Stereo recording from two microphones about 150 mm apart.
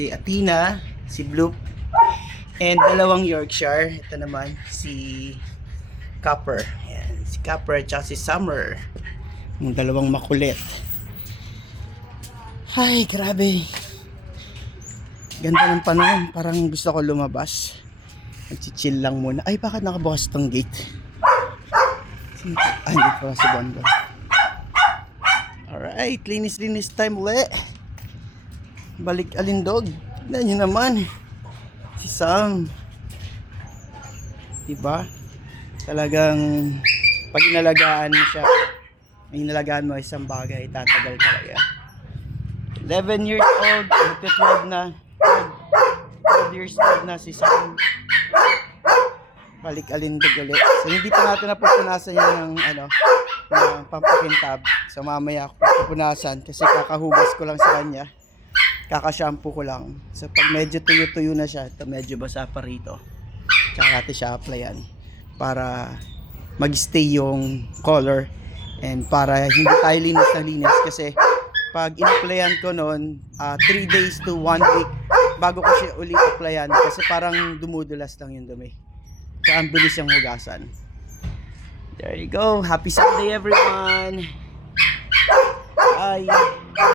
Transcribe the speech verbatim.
Si Athena, si Bloop, and dalawang Yorkshire. Ito naman si Copper. Ayan, si Copper at si Summer. Yung dalawang makulit. Ay, grabe. Ganda ng panahon. Parang gusto ko lumabas. Nag-chill lang muna. Ay, bakit nakabukas tong gate? Ay, hindi pa si Bondo. Alright, linis-linis time ulit. Balik alindog. Tignan nyo naman. Si Sam. Diba? Talagang pag inalagaan mo siya, inalagaan mo isang bagay, tatagal talaga. eleven years old, twelve na. twelve years old na si Sam. Balik alindog ulit. So hindi pa natin napupunasan yan ng ano, ng pampakintab. So mamaya ako pupunasan kasi kakahugas ko lang sa kanya. Kaka-shampoo ko lang. So pag medyo tuyo-tuyo na siya, ito medyo basa pa rito. Tsaka natin siya applyan para mag-stay yung color and para hindi tayo linis na linis kasi pag in-applyan ko noon, uh, three days to one week bago ko siya uli applyan kasi parang dumudulas lang yung dumi. Tsaka ang bilis yung hugasan. There you go. Happy Sunday everyone. Bye.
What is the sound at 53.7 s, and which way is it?
Speech, 10° left (ahead or behind).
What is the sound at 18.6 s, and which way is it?
Speech, 25° left (ahead or behind).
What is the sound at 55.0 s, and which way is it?
Speech, 30° left (ahead or behind).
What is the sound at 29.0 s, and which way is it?
A man's voice, 15° left (ahead or behind).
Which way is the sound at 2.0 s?
50° left (ahead or behind).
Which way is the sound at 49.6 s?
20° left (ahead or behind).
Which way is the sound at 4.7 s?
10° left (ahead or behind).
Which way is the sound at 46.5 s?
10° left (ahead or behind).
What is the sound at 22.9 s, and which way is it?
Speech, 55° left (ahead or behind).